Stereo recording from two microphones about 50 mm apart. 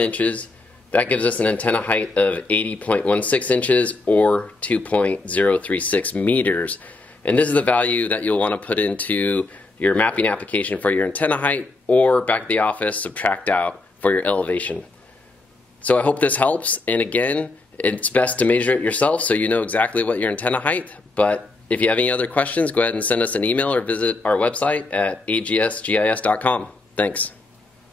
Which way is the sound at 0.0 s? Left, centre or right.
Left.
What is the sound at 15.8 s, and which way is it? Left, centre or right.
Speech, left.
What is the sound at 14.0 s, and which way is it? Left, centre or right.
Speech, left.